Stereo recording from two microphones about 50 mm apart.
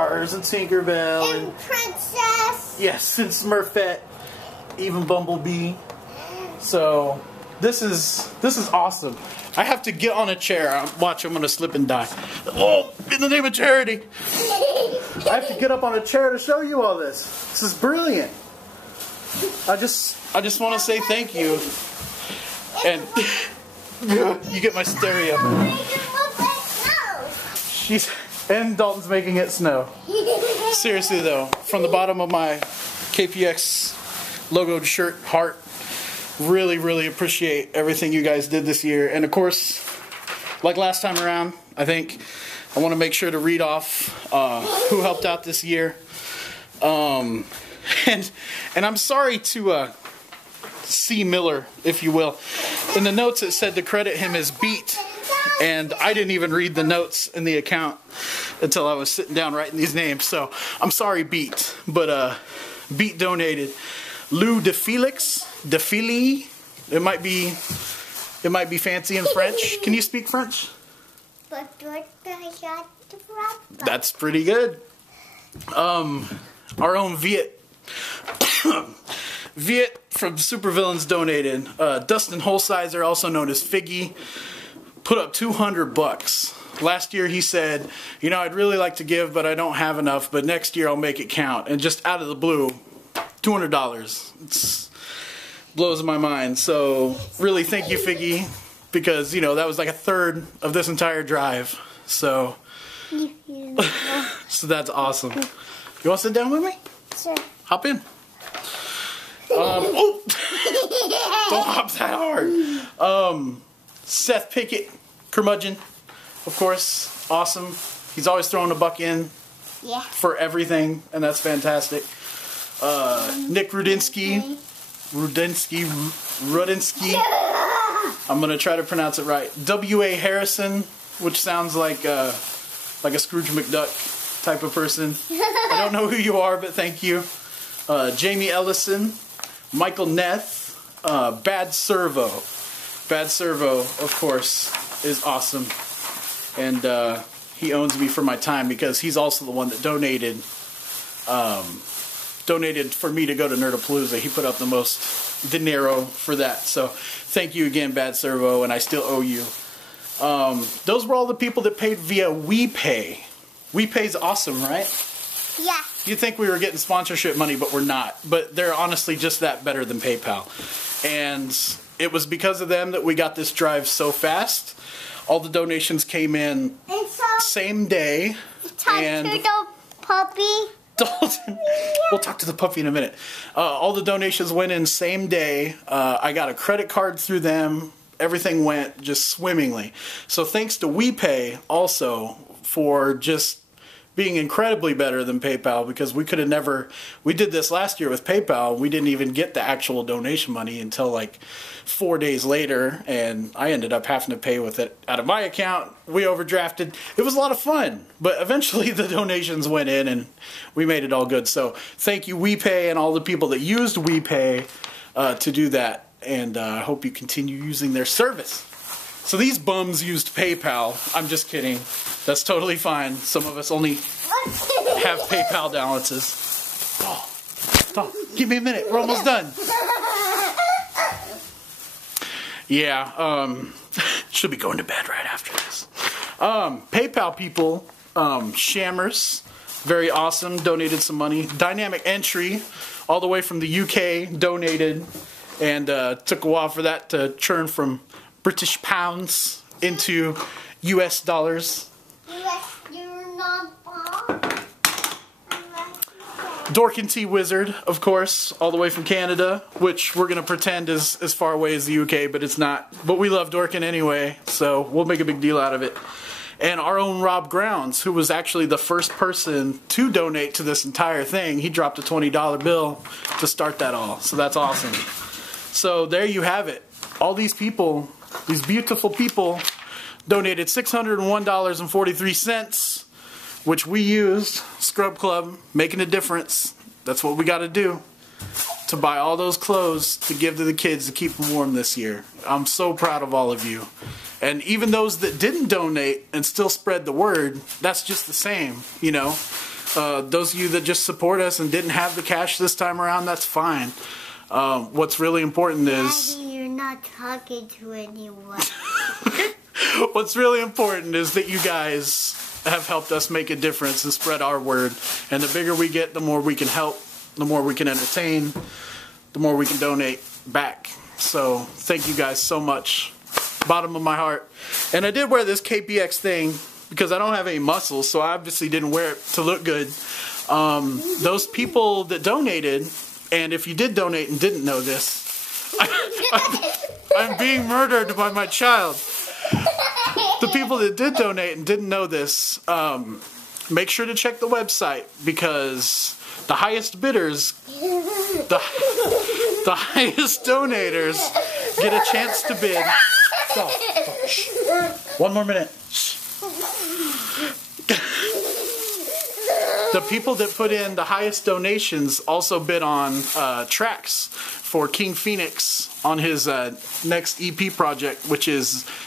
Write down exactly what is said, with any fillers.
Cars and Tinkerbell and, and Princess. Yes, and Smurfette, even Bumblebee. So this is this is awesome. I have to get on a chair. Watch, I'm gonna slip and die. Oh, in the name of charity. I have to get up on a chair to show you all this. This is brilliant. I just I just want to say thank you. And you get my stereo. She's and Dalton's making it snow. Seriously though, from the bottom of my K P X logoed shirt heart, really, really appreciate everything you guys did this year. And of course, like last time around, I think I want to make sure to read off uh, who helped out this year. Um, and and I'm sorry to uh, C. Miller, if you will. In the notes it said to credit him as Beat, and I didn't even read the notes in the account until I was sitting down writing these names. So I'm sorry, Beat, but uh, Beat donated. Lou DeFelix, DeFili, it might be, it might be fancy in French. Can you speak French? That's pretty good. Um, our own Viet, Viet from Supervillains donated. Uh, Dustin Holsizer, also known as Figgy, put up two hundred bucks. Last year he said, you know, I'd really like to give, but I don't have enough, but next year I'll make it count. And just out of the blue, two hundred dollars. It blows my mind. So really thank you, Figgy, because, you know, that was like a third of this entire drive. So, so that's awesome. You want to sit down with me? Sure. Hop in. Um, oh! Don't hop that hard. Um, Seth Pickett, curmudgeon, of course, awesome. He's always throwing a buck in yeah. for everything, and that's fantastic. Uh, Nick Rudinsky, Rudinsky, Rudinsky. I'm gonna try to pronounce it right. W A Harrison, which sounds like uh, like a Scrooge McDuck type of person. I don't know who you are, but thank you. Uh, Jamie Ellison, Michael Neth, uh, Bad Servo. Bad Servo, of course, is awesome, and uh, he owns me for my time because he's also the one that donated. Um, donated for me to go to Nerdapalooza. He put up the most dinero for that. So thank you again, Bad Servo, and I still owe you. Um, those were all the people that paid via WePay. WePay's awesome, right? Yeah. You'd think we were getting sponsorship money, but we're not. But they're honestly just that better than PayPal. And it was because of them that we got this drive so fast. All the donations came in and so, same day. Talk and to the puppy. Dalton. We'll talk to the puppy in a minute. Uh, all the donations went in same day. Uh, I got a credit card through them. Everything went just swimmingly. So thanks to WePay also for just being incredibly better than PayPal, because we could have never, we did this last year with PayPal, we didn't even get the actual donation money until like four days later, and I ended up having to pay with it out of my account. We overdrafted. It was a lot of fun, but eventually the donations went in and we made it all good. So thank you WePay and all the people that used WePay uh, to do that, and uh, I hope you continue using their service. So these bums used PayPal. I'm just kidding. That's totally fine. Some of us only have PayPal balances. Oh, stop. Give me a minute. We're almost done. Yeah, um, should be going to bed right after this. Um, PayPal people, um, Shammers, very awesome, donated some money. Dynamic Entry, all the way from the U K, donated, and uh, took a while for that to churn from British pounds into U S dollars. You're not Bob. Dork and T Wizard, of course, all the way from Canada, which we're going to pretend is as far away as the U K, but it's not. But we love Dorkin anyway, so we'll make a big deal out of it. And our own Rob Grounds, who was actually the first person to donate to this entire thing, he dropped a twenty dollar bill to start that all. So that's awesome. So there you have it. All these people, these beautiful people, donated six hundred one dollars and forty-three cents, which we used. Scrub Club, making a difference. That's what we got to do to buy all those clothes to give to the kids to keep them warm this year. I'm so proud of all of you. And even those that didn't donate and still spread the word, that's just the same, you know. Uh, those of you that just support us and didn't have the cash this time around, that's fine. Um, what's really important is... Daddy, you're not talking to anyone. What's really important is that you guys have helped us make a difference and spread our word. And the bigger we get, the more we can help, the more we can entertain, the more we can donate back. So thank you guys so much. Bottom of my heart. And I did wear this K P X thing because I don't have any muscles, so I obviously didn't wear it to look good. Um, those people that donated, and if you did donate and didn't know this, I, I'm, I'm being murdered by my child. The people that did donate and didn't know this, um, make sure to check the website, because the highest bidders, the, the highest donators get a chance to bid. Stop, stop, shh. One more minute. Shh. The people that put in the highest donations also bid on uh, tracks for King Phoenix on his uh, next E P project, which is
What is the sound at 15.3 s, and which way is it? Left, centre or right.
Speech, left.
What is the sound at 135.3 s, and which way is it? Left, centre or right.
Speech, right.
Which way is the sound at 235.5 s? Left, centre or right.
Centre.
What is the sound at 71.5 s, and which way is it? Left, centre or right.
Speech, centre.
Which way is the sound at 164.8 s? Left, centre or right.
Right.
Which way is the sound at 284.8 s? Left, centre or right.
Centre.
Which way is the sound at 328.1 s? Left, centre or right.
Left.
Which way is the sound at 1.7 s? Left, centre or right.
Centre.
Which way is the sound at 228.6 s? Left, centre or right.
Centre.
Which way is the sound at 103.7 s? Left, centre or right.
Centre.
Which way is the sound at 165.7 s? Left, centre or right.
Centre.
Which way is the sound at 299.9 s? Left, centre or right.
Centre.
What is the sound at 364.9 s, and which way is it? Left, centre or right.
Frying, centre.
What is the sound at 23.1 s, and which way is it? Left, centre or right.
Speech, centre.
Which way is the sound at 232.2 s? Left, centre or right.
Centre.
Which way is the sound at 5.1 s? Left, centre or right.
Left.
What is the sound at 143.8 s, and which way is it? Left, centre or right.
Speech, right.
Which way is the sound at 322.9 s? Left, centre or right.
Centre.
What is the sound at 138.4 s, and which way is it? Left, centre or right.
Speech, centre.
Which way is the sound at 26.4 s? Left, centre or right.
Left.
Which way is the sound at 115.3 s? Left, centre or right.
Centre.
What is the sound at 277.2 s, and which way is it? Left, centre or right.
Speech, left.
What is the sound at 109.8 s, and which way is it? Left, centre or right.
Laughter, centre.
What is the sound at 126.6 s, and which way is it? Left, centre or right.
Speech, centre.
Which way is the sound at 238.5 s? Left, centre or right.
Centre.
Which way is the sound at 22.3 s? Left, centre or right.
Centre.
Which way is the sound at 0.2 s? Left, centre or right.
Left.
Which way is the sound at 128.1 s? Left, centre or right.
Centre.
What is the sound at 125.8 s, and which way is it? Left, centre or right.
Speech, centre.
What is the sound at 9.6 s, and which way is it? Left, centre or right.
A man's voice, centre.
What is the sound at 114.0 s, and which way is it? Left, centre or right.
Speech, centre.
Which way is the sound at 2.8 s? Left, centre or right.
Left.